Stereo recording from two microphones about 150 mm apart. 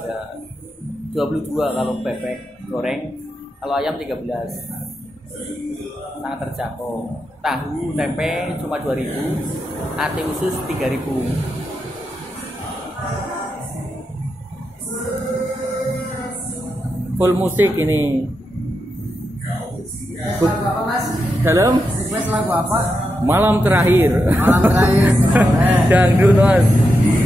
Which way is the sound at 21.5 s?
20° right (ahead or behind).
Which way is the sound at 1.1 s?
Centre (ahead or behind).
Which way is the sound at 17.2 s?
15° right (ahead or behind).